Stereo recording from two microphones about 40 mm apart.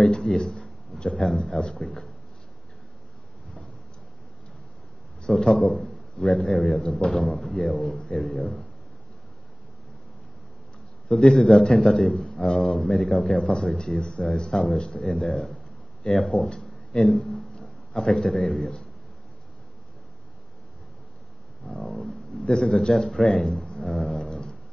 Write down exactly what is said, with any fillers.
Great East Japan earthquake. So top of red area, the bottom of yellow area. So this is a tentative uh, medical care facilities uh, established in the airport in affected areas. Uh, this is a jet plane uh,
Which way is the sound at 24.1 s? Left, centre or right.
Centre.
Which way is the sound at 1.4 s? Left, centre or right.
Centre.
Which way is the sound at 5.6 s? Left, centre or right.
Centre.